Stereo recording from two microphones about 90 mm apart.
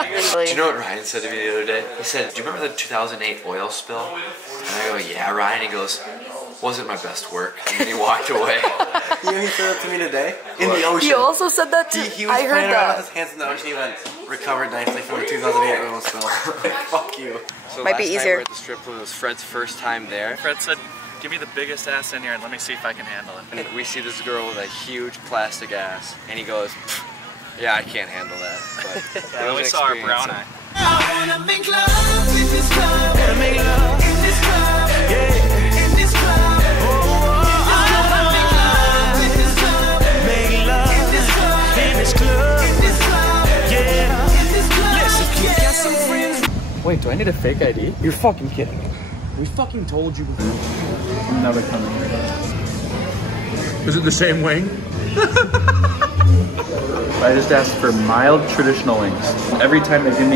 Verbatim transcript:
Do you know what Ryan said to me the other day? He said, do you remember the two thousand eight oil spill? And I go, yeah, Ryan. He goes, wasn't my best work. And then he walked away. You know he said that to me today? In what? The ocean. He also said that to me. He, he was I playing heard around that. with his hands in the ocean. He went, recovered nicely from the two thousand eight oil spill. Fuck you. So Might be easier. Night we were at the strip club. It was Fred's first time there. Fred said, give me the biggest ass in here and let me see if I can handle it. And we see this girl with a huge plastic ass. And he goes, yeah, I can't handle that. But yeah, we saw our brown eye. I wanna make love in this club. Wanna make love in this club. Yeah, in this club. Oh, oh, I wanna make love in this club. Make love in this club. In this club. In this club. Yeah. In this club. Listen, you got some friends. Wait, do I need a fake I D? You're fucking kidding me. We fucking told you before. I'm never coming here. Is it the same wing? I just asked for mild traditional wings. Every time they give me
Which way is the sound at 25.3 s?
Centre (ahead or behind).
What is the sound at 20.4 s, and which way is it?
Speech, 20° right (ahead or behind).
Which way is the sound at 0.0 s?
5° right (ahead or behind).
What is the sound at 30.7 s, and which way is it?
Music, centre (ahead or behind).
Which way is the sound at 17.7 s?
Centre (ahead or behind).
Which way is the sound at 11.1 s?
15° right (ahead or behind).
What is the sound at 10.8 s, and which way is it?
Speech, centre (ahead or behind).